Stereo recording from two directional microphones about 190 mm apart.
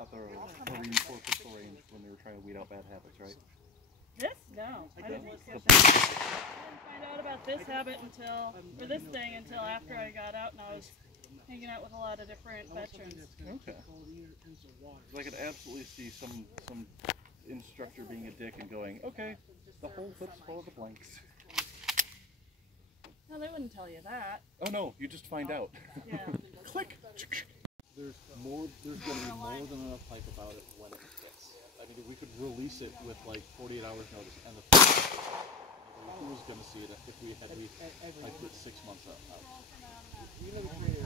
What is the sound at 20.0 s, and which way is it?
Speech, 30° right (ahead or behind).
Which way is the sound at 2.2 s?
45° right (ahead or behind).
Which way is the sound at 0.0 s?
45° right (ahead or behind).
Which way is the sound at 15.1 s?
50° right (ahead or behind).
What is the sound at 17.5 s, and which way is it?
Speech, 45° right (ahead or behind).